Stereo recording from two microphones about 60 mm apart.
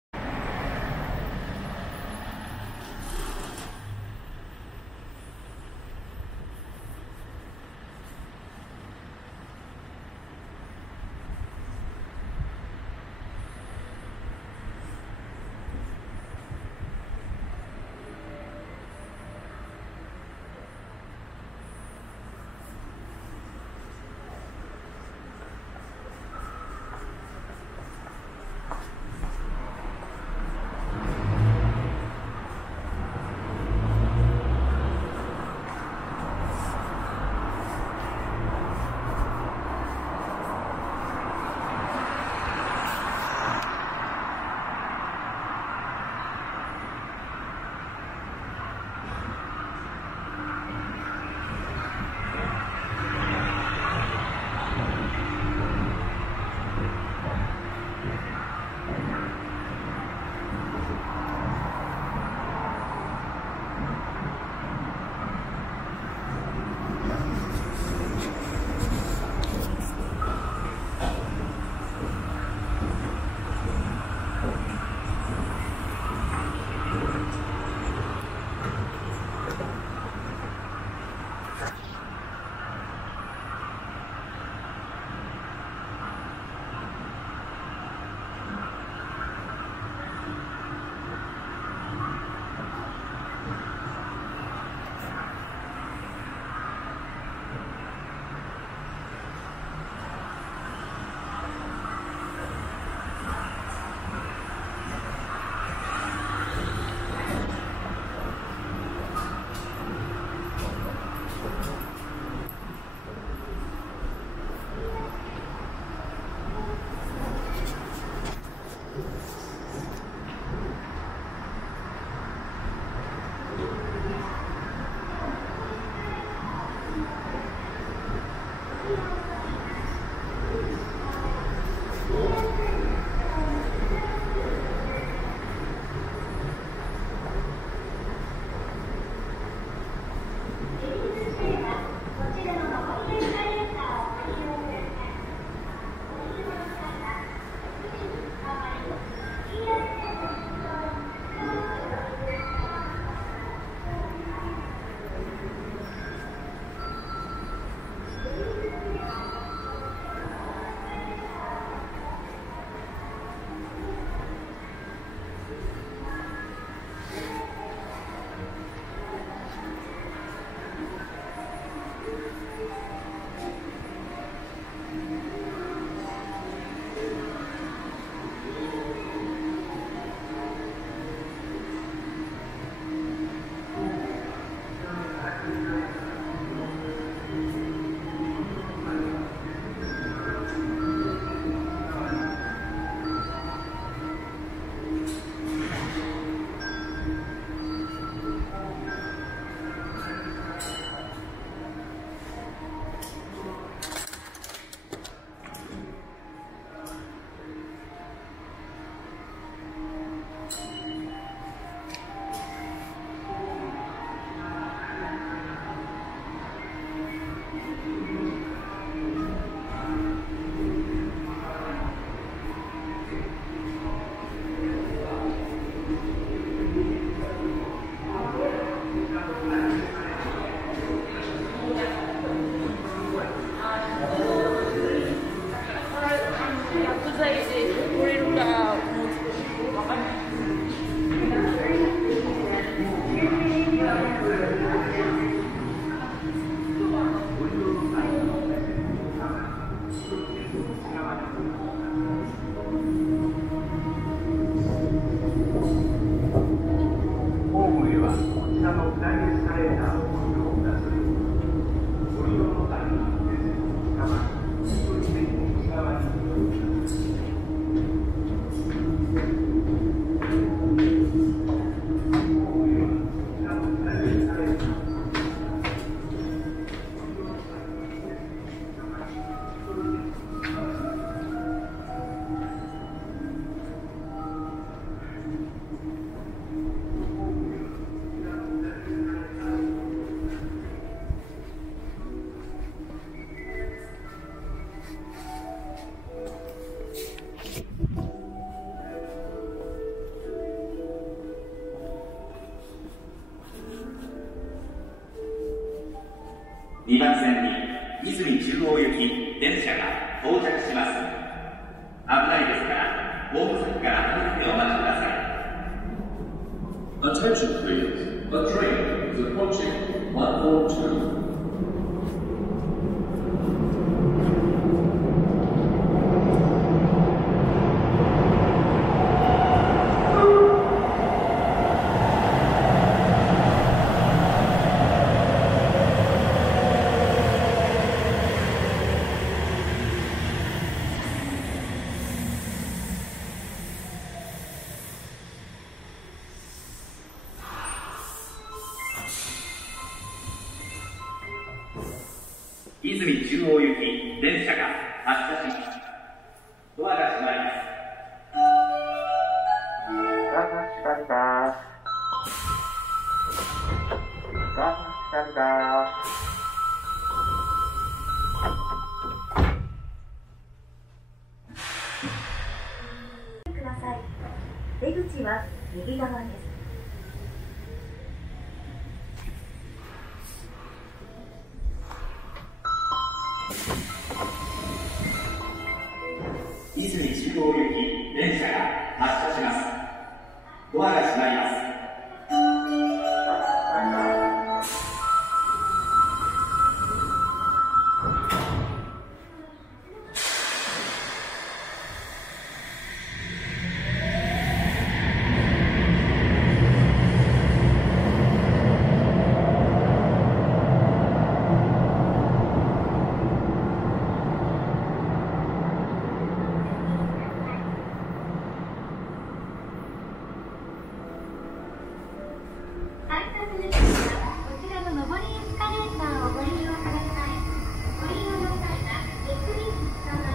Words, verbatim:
にばん線に三角中央行き電車が到着します。危ないですからホーム先から離れてお待ちください。 Attention please, a train is approaching platform two.泉中央行き電車が発車し、ドアが閉まります。ドアが閉まります。ドアが閉まります。ください。出口は右側です。 泉中央行き電車が発車します。ドアが閉まります。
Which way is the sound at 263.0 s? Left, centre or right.
Centre.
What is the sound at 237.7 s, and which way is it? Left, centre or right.
Music, centre.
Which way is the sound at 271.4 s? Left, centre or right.
Centre.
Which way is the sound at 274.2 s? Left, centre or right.
Centre.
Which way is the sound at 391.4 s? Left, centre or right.
Centre.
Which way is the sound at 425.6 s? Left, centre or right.
Right.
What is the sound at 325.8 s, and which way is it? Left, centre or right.
Vehicle, left.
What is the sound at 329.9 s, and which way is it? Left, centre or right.
Train, centre.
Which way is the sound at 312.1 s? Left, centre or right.
Left.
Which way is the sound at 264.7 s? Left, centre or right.
Centre.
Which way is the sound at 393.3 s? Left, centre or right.
Centre.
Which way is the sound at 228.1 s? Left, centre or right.
Centre.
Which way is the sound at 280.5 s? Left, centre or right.
Centre.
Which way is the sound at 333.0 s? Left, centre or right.
Centre.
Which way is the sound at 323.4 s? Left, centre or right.
Centre.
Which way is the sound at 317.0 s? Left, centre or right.
Left.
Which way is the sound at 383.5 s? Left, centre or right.
Centre.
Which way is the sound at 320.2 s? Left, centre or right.
Centre.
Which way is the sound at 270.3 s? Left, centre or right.
Centre.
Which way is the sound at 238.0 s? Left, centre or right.
Centre.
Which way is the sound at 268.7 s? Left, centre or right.
Centre.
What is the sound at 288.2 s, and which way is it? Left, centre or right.
Train, centre.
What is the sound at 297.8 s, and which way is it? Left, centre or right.
Music, centre.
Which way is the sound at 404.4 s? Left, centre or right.
Centre.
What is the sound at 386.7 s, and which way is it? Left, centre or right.
A man's voice, left.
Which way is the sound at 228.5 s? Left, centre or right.
Centre.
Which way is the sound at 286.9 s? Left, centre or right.
Centre.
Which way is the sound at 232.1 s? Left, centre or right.
Centre.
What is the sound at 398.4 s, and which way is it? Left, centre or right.
Music, centre.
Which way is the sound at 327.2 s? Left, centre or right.
Centre.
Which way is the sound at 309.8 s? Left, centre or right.
Left.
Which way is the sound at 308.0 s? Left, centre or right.
Left.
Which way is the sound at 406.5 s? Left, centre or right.
Centre.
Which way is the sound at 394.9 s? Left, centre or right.
Centre.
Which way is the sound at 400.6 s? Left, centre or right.
Left.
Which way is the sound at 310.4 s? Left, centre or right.
Left.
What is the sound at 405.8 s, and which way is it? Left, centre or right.
Vehicle, centre.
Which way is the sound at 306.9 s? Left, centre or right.
Left.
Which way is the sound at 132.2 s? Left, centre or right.
Left.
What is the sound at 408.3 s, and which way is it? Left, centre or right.
Vehicle, centre.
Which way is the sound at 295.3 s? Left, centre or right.
Centre.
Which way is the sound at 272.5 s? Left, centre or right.
Centre.